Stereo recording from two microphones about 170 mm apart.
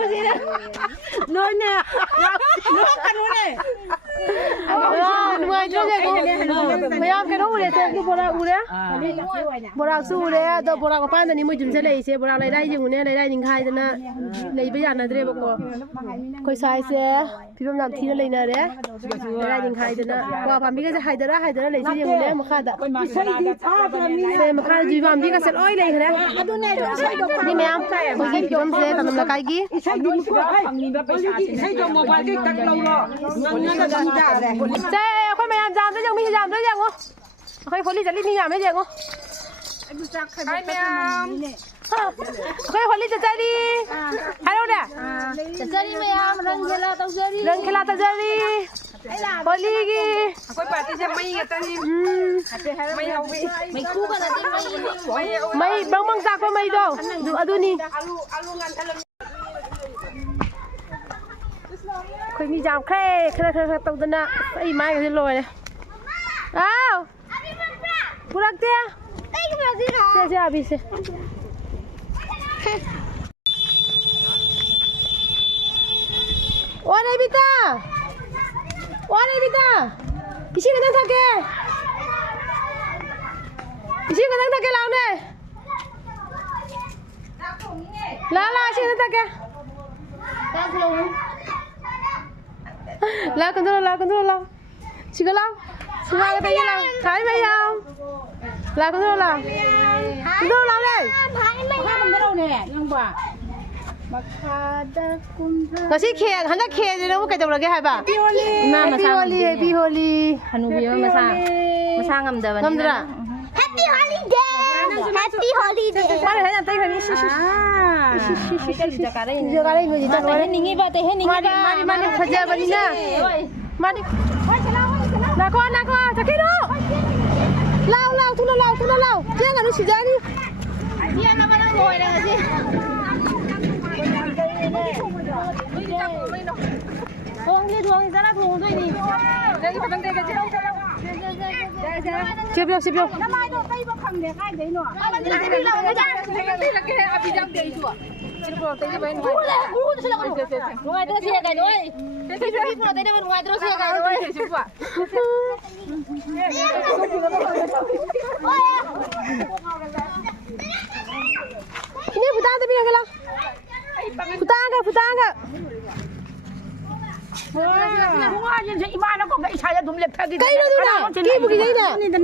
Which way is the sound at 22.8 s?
30° right (ahead or behind).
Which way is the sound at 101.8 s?
40° right (ahead or behind).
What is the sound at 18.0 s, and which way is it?
A woman's voice, 45° right (ahead or behind).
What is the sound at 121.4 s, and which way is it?
Speech, 55° left (ahead or behind).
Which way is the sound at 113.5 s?
65° right (ahead or behind).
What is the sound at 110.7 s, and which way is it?
Speech, 55° right (ahead or behind).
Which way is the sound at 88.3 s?
5° right (ahead or behind).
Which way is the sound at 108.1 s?
55° right (ahead or behind).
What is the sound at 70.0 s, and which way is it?
Speech, 45° left (ahead or behind).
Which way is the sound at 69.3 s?
45° left (ahead or behind).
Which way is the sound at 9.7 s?
15° right (ahead or behind).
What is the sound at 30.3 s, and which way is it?
Speech, 55° left (ahead or behind).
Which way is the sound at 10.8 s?
35° right (ahead or behind).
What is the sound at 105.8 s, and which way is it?
A woman's voice, centre (ahead or behind).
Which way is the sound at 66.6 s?
10° right (ahead or behind).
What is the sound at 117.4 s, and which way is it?
Cat, 70° right (ahead or behind).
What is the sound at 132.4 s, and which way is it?
Boat, 65° right (ahead or behind).